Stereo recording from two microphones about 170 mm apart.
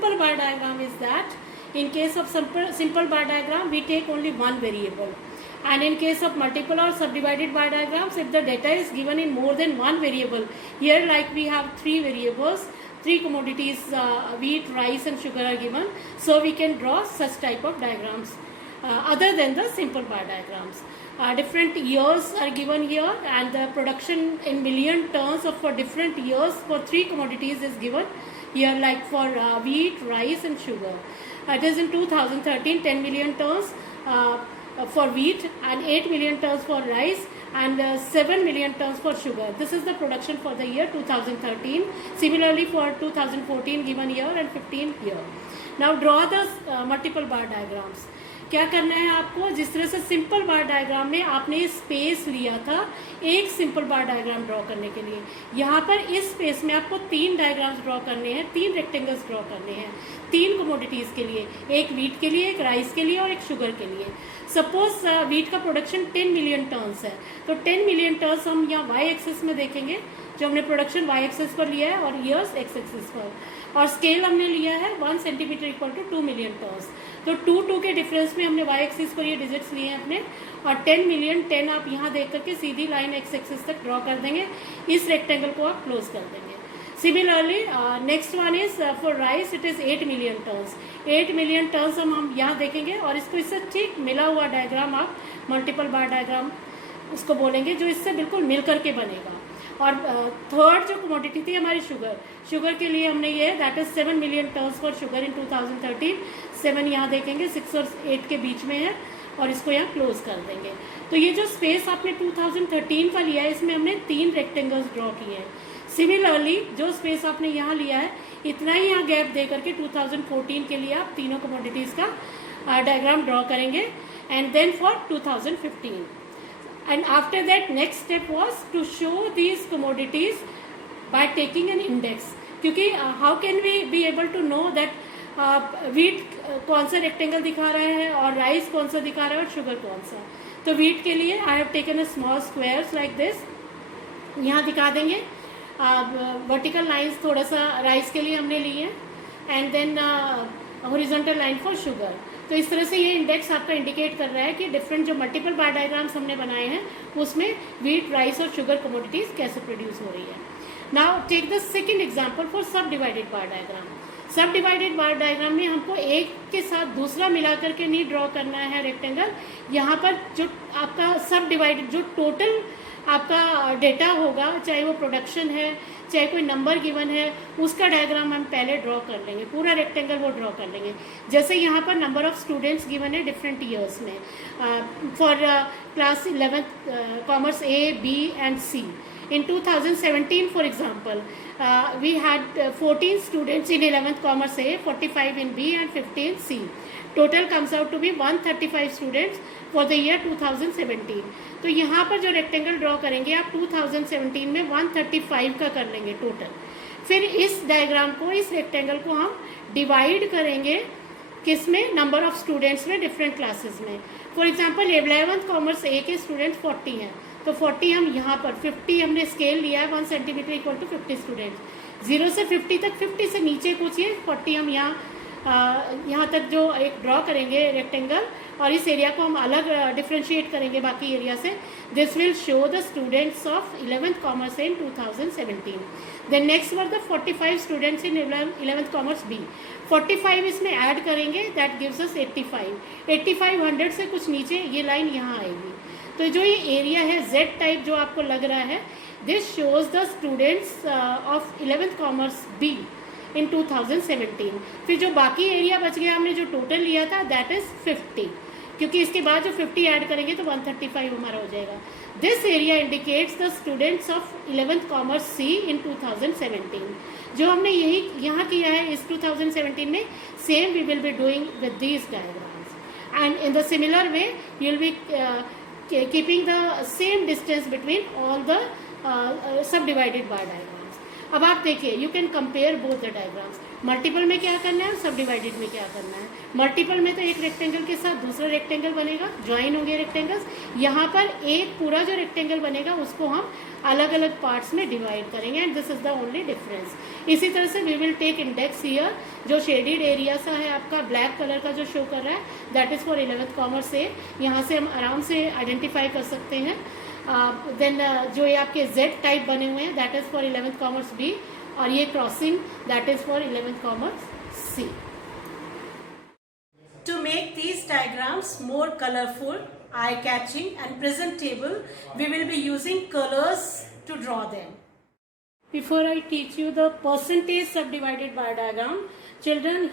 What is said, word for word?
Simple bar diagram is that in case of simple, simple bar diagram, we take only one variable. And in case of multiple or subdivided bar diagrams, if the data is given in more than one variable, here like we have three variables, three commodities, uh, wheat, rice and sugar are given, so we can draw such type of diagrams uh, other than the simple bar diagrams. Uh, different years are given here, and the production in million tons of for different years for three commodities is given here, like for uh, wheat, rice and sugar. Uh, it is in two thousand thirteen, ten million tons uh, for wheat and eight million tons for rice and uh, seven million tons for sugar. This is the production for the year two thousand thirteen. Similarly for two thousand fourteen given here and fifteen here. Now draw the uh, multiple bar diagrams. क्या करना है आपको, जिस तरह से simple बार diagram में आपने space लिया था एक सिंपल बार डायग्राम ड्रॉ करने के लिए, यहाँ पर इस स्पेस में आपको तीन डायग्राम्स ड्रॉ करने हैं, तीन रेक्टेंगल्स ड्रॉ करने हैं, तीन कमोडिटीज़ के लिए, एक वीट के लिए, एक राइस के लिए और एक शुगर के लिए. सपोज वीट का प्रोडक्शन टेन मिलियन टन्स है, तो टेन मिलियन टन्स हम यहाँ वाई एक्सिस में देखेंगे, जो हमने प्रोडक्शन वाई एक्सिस पर लिया है और ईयर्स एक्स एक्सिस पर, और स्केल हमने लिया है one centimetre equal to two million turns. तो टू टू के डिफरेंस में हमने वाई एक्सिस पर ये डिजिट्स लिए हैं अपने, और टेन मिलियन टेन आप यहाँ देख करके सीधी लाइन एक्स एक्सिस तक ड्रॉ कर देंगे, इस रेक्टेंगल को आप क्लोज कर देंगे. Similarly next one is for rice, it is eight million turns. Eight million turns हम हम यहाँ देखेंगे, और इसको इससे ठीक मिला हुआ डायग्राम आप मल्टीपल बार डायग्राम उसको बोलेंगे, जो इससे बिल्कुल मिल करके बनेगा. और थर्ड uh, जो कमोडिटी थी हमारी शुगर, शुगर के लिए हमने ये that is seven million turns for sugar in two thousand thirteen. Seven यहाँ देखेंगे, सिक्स और एट के बीच में है, और इसको यहाँ क्लोज कर देंगे. तो ये जो स्पेस आपने टू थाउजेंड थर्टीन का लिया है, इसमें हमने तीन रेक्टेंगल्स ड्रॉ किए हैं. सिमिलरली जो स्पेस आपने यहाँ लिया है, इतना ही यहाँ गैप दे करके टू थाउजेंड फोर्टीन के लिए आप तीनों कमोडिटीज़ का डायग्राम ड्रॉ करेंगे, and then for two thousand fifteen. And after that, next step was to show these commodities by taking an index. क्योंकि uh, how can we be able to know that uh, wheat uh, कौन सा rectangle दिखा रहा है और rice कौन सा दिखा रहा है और शुगर कौन सा. तो wheat के लिए I have taken a small squares like this. यहाँ दिखा देंगे वर्टिकल uh, लाइन्स थोड़ा सा राइस के लिए हमने लिए हैं, and then horizontal line for sugar. तो इस तरह से ये इंडेक्स आपका इंडिकेट कर रहा है कि डिफरेंट जो मल्टीपल बार डायग्राम्स हमने बनाए हैं उसमें वीट, राइस और शुगर कमोडिटीज़ कैसे प्रोड्यूस हो रही है. Now take the second example for सब डिवाइडेड बार डायग्राम. सब डिवाइडेड बार डायग्राम में हमको एक के साथ दूसरा मिला करके नहीं ड्रॉ करना है रेक्टेंगल. यहाँ पर जो आपका सब डिवाइडेड जो टोटल आपका डेटा होगा, चाहे वो प्रोडक्शन है, चाहे कोई नंबर गिवन है, उसका डायग्राम हम पहले ड्रॉ कर लेंगे, पूरा रेक्टेंगल वो ड्रॉ कर लेंगे. जैसे यहाँ पर नंबर ऑफ स्टूडेंट्स गिवन है डिफरेंट ईयर्स में, uh, for uh, class eleventh uh, commerce A, B and C. In two thousand seventeen, for example, uh, we had uh, fourteen students in eleventh commerce A, forty-five in B and fifty in C. Total comes out to be one hundred thirty-five students for the year two thousand seventeen. तो यहाँ पर जो rectangle draw करेंगे आप two thousand seventeen में one hundred thirty-five का कर लेंगे टोटल. फिर इस डायग्राम को, इस रेक्टेंगल को हम डिवाइड करेंगे किस में, नंबर ऑफ स्टूडेंट्स में, डिफरेंट क्लासेस में. फॉर एग्जांपल इलेवेंथ कॉमर्स ए के स्टूडेंट्स forty हैं, तो forty हम यहाँ पर fifty हमने स्केल लिया है, one centimetre equal to fifty students. Zero से fifty तक, fifty से नीचे कुछ ये forty हम यहाँ यहाँ तक जो एक ड्रॉ करेंगे रेक्टेंगल, और इस एरिया को हम अलग डिफ्रेंशिएट करेंगे बाकी एरिया से. This will show the students of eleventh commerce in two thousand seventeen. Then next were the forty-five students in eleventh commerce B. forty-five इसमें ऐड करेंगे, that gives us eighty-five. eighty-five hundred से कुछ नीचे ये line यहाँ आएगी. तो जो ये एरिया है Z टाइप जो आपको लग रहा है, this shows the students of eleventh commerce be in two thousand seventeen. फिर जो बाकी एरिया बच गया हमने जो टोटल लिया था, दैट इज fifty, क्योंकि इसके बाद जो fifty ऐड करेंगे तो one hundred thirty-five हमारा हो जाएगा. This area indicates the students of eleventh commerce C in two thousand seventeen. जो हमने यही यहाँ किया है इस two thousand seventeen में, same we will be doing with these diagrams. And in the similar way you will be keeping the same distance between all the sub divided bar diagrams. अब आप देखिए, you can compare both the diagrams. Multiple में क्या करना है, सब divided में क्या करना है. मल्टीपल में तो एक रेक्टेंगल के साथ दूसरा रेक्टेंगल बनेगा, ज्वाइन होंगे रेक्टेंगल्स. यहाँ पर एक पूरा जो रेक्टेंगल बनेगा उसको हम अलग अलग पार्ट्स में डिवाइड करेंगे, and this is the only difference. इसी तरह से we will take index here. जो शेडेड एरिया सा है आपका ब्लैक कलर का जो शो कर रहा है, that is for eleventh commerce ए. यहाँ से हम आराम से आइडेंटिफाई कर सकते हैं. देन uh, uh, जो ये आपके Z टाइप बने हुए हैं, that is for eleventh commerce B, और ये crossing that is for eleventh commerce C. To make these diagrams more colorful, eye-catching and presentable, we will be using colors to draw them. Before I teach you the percentage subdivided bar diagram, children,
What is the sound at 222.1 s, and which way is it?
A woman's voice, 55° right (ahead or behind).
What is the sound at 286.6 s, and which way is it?
A woman's voice, 55° right (ahead or behind).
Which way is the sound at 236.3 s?
55° right (ahead or behind).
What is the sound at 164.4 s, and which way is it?
A woman's voice, 55° right (ahead or behind).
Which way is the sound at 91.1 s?
55° right (ahead or behind).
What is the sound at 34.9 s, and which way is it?
A woman's voice, 50° right (ahead or behind).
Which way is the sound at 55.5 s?
50° right (ahead or behind).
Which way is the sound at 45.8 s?
50° right (ahead or behind).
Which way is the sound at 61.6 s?
50° right (ahead or behind).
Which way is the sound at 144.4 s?
55° right (ahead or behind).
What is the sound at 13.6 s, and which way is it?
A woman's voice, 50° right (ahead or behind).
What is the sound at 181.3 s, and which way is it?
A woman's voice, 55° right (ahead or behind).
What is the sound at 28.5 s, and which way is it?
A woman's voice, 50° right (ahead or behind).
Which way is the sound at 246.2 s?
55° right (ahead or behind).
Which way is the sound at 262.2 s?
55° right (ahead or behind).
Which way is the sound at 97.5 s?
50° right (ahead or behind).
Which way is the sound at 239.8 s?
55° right (ahead or behind).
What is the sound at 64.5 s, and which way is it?
A woman's voice, 55° right (ahead or behind).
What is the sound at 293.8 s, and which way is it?
A woman's voice, 55° right (ahead or behind).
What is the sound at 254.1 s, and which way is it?
A woman's voice, 50° right (ahead or behind).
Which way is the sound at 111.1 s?
50° right (ahead or behind).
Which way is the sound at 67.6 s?
50° right (ahead or behind).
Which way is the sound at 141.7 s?
50° right (ahead or behind).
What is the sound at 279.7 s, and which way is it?
A woman's voice, 55° right (ahead or behind).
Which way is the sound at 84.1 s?
55° right (ahead or behind).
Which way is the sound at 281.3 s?
55° right (ahead or behind).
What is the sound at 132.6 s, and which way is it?
A woman's voice, 55° right (ahead or behind).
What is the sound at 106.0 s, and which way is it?
A woman's voice, 50° right (ahead or behind).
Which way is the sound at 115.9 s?
50° right (ahead or behind).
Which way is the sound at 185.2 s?
55° right (ahead or behind).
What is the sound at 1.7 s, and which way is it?
A woman's voice, 50° right (ahead or behind).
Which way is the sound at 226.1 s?
55° right (ahead or behind).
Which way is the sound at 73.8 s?
55° right (ahead or behind).